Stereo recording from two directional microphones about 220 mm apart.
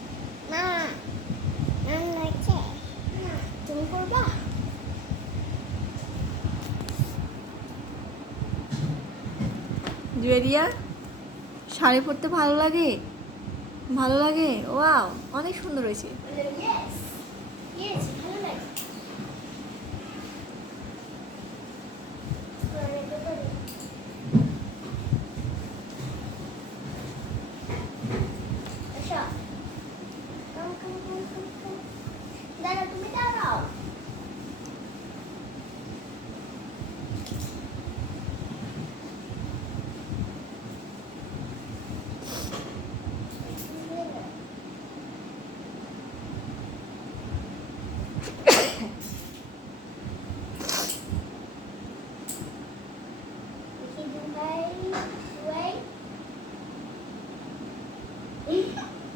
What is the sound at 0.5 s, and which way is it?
Babbling, 15° right (ahead or behind).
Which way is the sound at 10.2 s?
15° right (ahead or behind).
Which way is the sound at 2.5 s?
25° right (ahead or behind).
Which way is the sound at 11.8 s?
15° right (ahead or behind).